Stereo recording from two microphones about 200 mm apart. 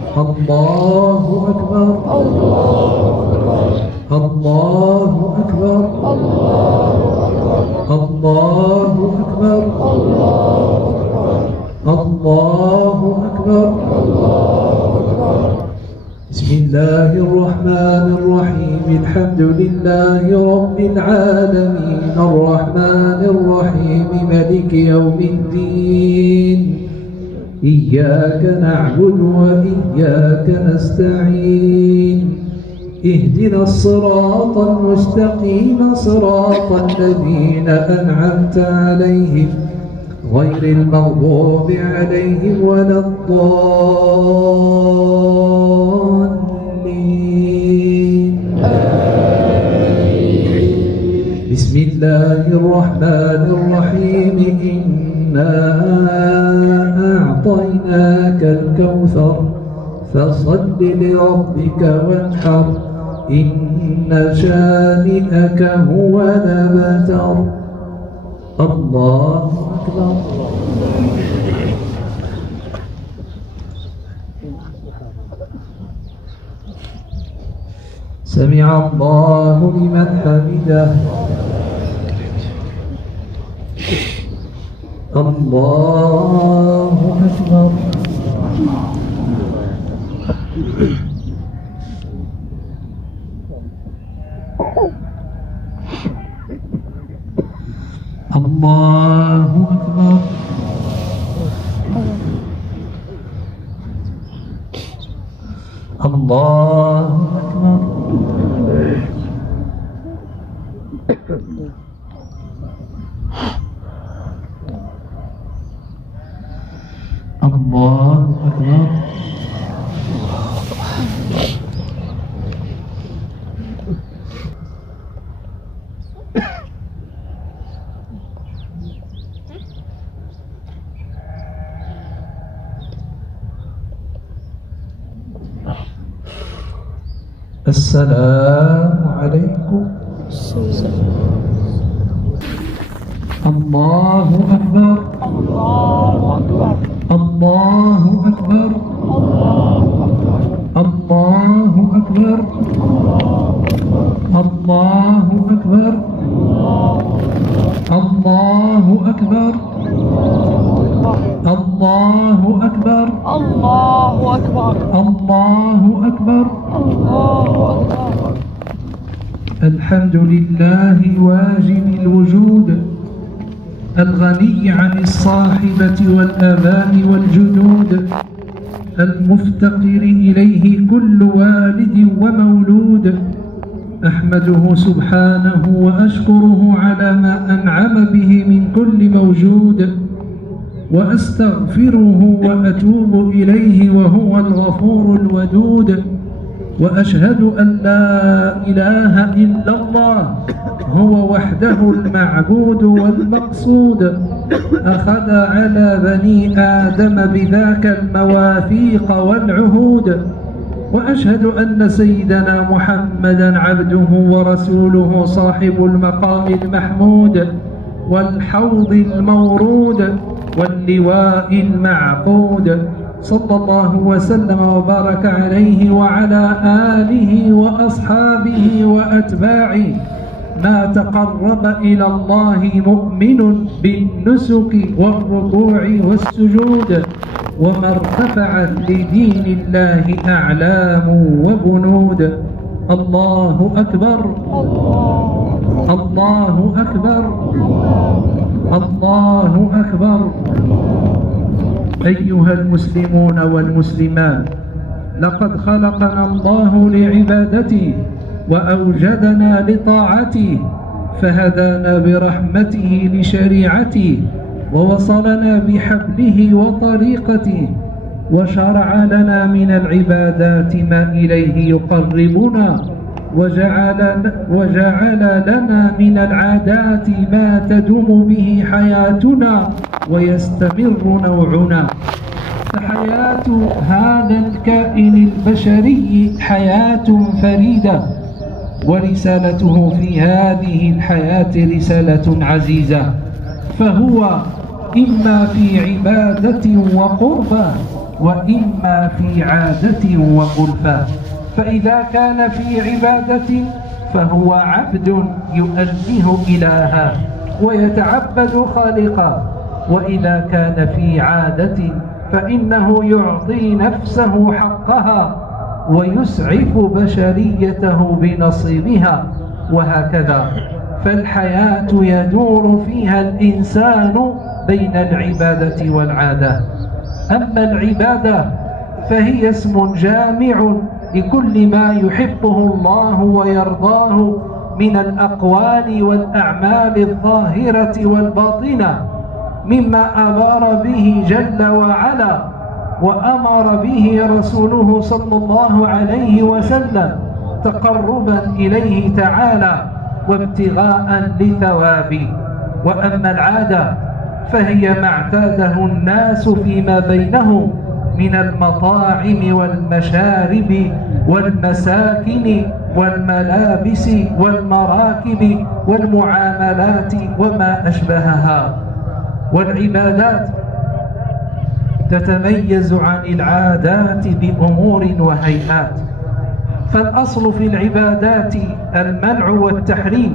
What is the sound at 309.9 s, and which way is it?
A man's voice, 45° left (ahead or behind).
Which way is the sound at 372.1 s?
45° left (ahead or behind).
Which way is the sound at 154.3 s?
40° left (ahead or behind).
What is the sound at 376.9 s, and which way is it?
A man's voice, 40° left (ahead or behind).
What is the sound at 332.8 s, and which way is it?
A man's voice, 45° left (ahead or behind).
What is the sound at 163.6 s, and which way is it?
Speech, 5° left (ahead or behind).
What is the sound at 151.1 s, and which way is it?
Mantra, 45° left (ahead or behind).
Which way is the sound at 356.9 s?
45° left (ahead or behind).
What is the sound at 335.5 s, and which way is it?
A man's voice, 45° left (ahead or behind).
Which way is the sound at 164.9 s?
40° left (ahead or behind).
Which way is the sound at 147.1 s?
35° left (ahead or behind).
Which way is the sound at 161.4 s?
40° left (ahead or behind).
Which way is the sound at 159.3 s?
35° left (ahead or behind).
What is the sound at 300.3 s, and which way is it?
A man's voice, 45° left (ahead or behind).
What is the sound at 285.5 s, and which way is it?
A man's voice, 40° left (ahead or behind).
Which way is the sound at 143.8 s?
40° left (ahead or behind).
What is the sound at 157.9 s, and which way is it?
Mantra, 40° left (ahead or behind).